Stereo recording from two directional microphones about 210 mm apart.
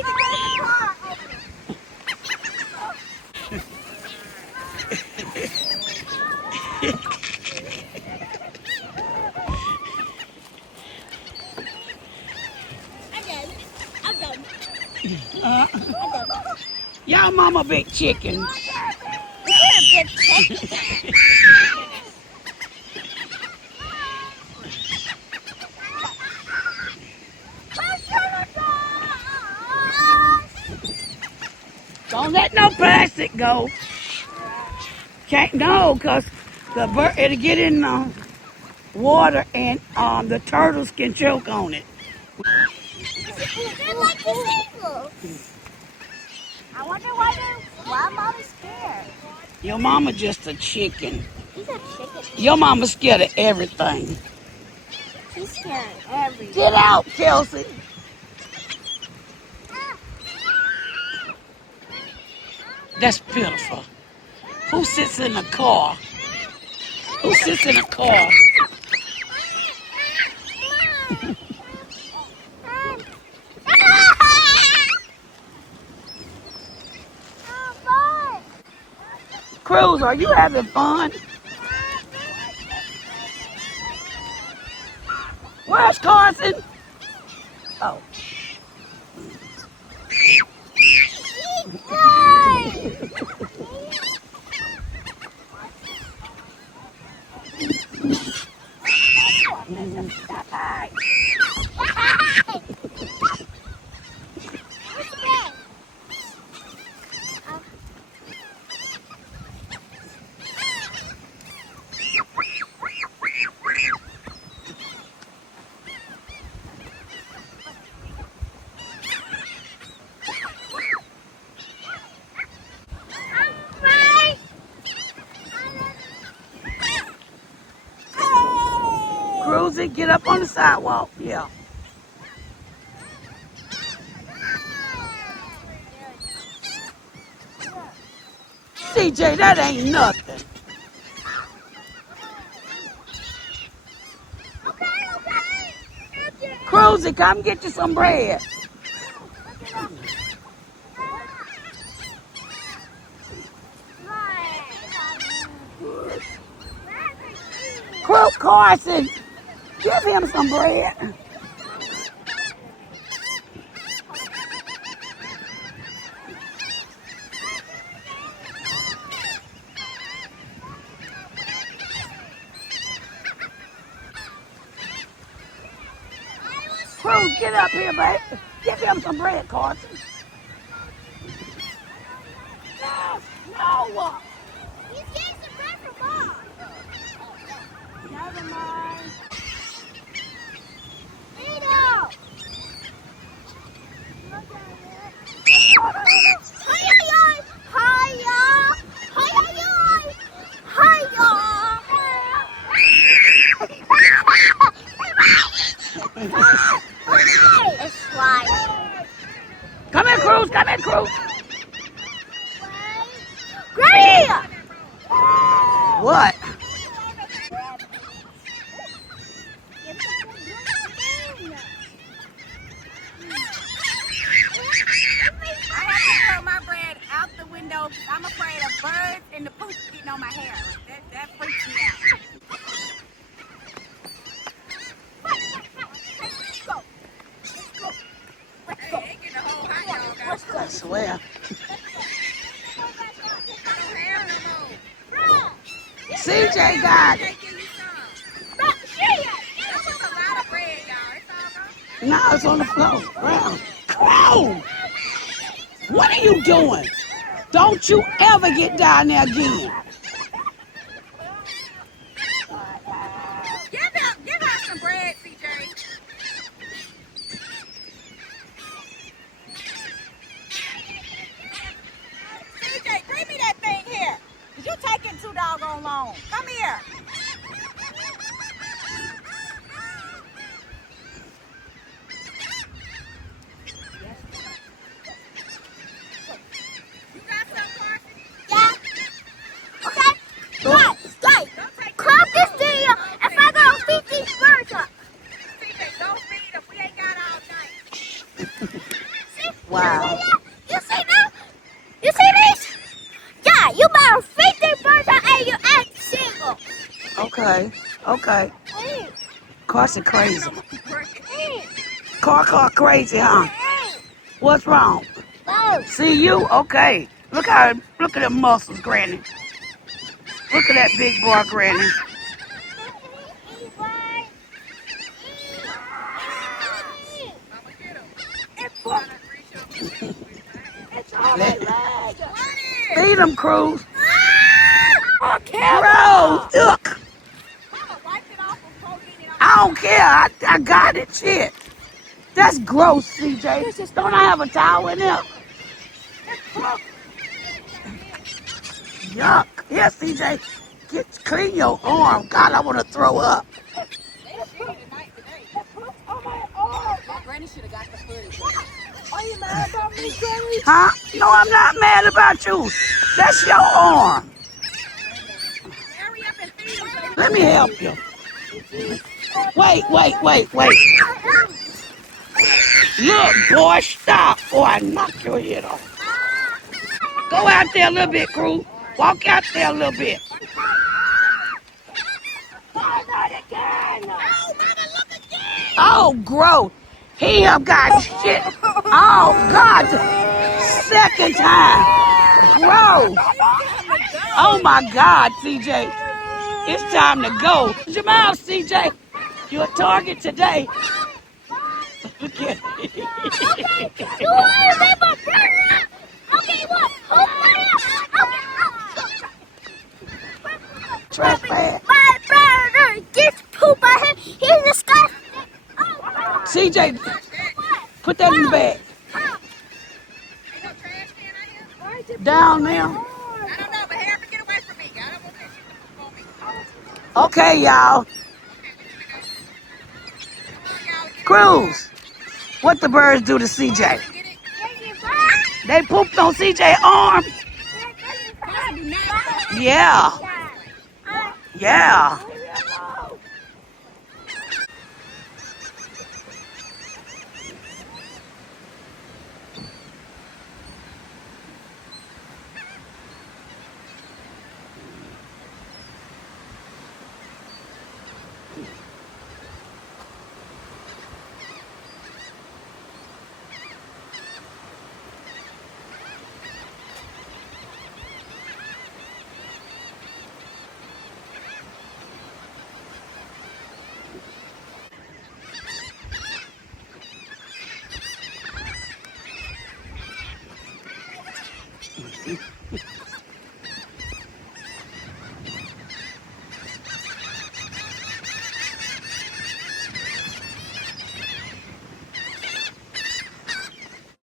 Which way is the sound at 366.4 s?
Centre (ahead or behind).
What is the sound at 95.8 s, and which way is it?
Waves, 20° right (ahead or behind).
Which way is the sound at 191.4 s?
20° right (ahead or behind).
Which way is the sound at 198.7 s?
15° right (ahead or behind).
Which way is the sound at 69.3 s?
45° left (ahead or behind).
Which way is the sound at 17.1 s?
20° left (ahead or behind).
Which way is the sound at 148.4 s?
35° left (ahead or behind).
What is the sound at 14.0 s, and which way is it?
Fowl, 30° left (ahead or behind).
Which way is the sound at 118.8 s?
35° left (ahead or behind).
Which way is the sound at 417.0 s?
55° left (ahead or behind).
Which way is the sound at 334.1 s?
55° left (ahead or behind).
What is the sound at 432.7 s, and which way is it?
Speech, 15° left (ahead or behind).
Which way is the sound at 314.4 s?
30° left (ahead or behind).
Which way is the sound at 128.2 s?
15° right (ahead or behind).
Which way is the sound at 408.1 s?
Centre (ahead or behind).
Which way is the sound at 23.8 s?
Centre (ahead or behind).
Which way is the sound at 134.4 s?
15° left (ahead or behind).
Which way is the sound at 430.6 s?
60° left (ahead or behind).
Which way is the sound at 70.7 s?
20° left (ahead or behind).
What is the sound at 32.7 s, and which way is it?
Speech, centre (ahead or behind).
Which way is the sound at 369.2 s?
25° left (ahead or behind).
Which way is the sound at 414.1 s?
20° left (ahead or behind).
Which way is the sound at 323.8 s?
35° left (ahead or behind).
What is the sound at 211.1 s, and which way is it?
Dog, 30° left (ahead or behind).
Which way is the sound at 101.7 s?
Centre (ahead or behind).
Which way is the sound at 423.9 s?
55° left (ahead or behind).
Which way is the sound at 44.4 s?
25° left (ahead or behind).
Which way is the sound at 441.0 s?
10° left (ahead or behind).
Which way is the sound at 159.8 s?
10° right (ahead or behind).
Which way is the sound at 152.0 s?
20° left (ahead or behind).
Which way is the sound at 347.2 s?
50° left (ahead or behind).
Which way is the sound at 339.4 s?
5° left (ahead or behind).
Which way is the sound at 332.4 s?
55° left (ahead or behind).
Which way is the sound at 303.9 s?
15° left (ahead or behind).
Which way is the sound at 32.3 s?
10° right (ahead or behind).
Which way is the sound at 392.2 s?
50° left (ahead or behind).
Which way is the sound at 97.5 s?
35° left (ahead or behind).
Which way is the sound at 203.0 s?
10° left (ahead or behind).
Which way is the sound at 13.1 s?
30° left (ahead or behind).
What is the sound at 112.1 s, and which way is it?
Goose, 10° right (ahead or behind).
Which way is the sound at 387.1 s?
Centre (ahead or behind).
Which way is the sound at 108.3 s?
35° left (ahead or behind).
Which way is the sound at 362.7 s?
30° right (ahead or behind).